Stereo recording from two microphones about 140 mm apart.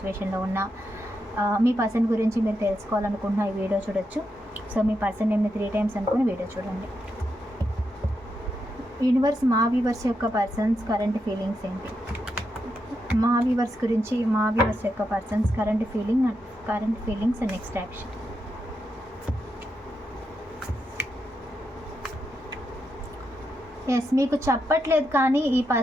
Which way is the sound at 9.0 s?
25° right (ahead or behind).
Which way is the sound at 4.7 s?
10° right (ahead or behind).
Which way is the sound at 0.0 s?
15° right (ahead or behind).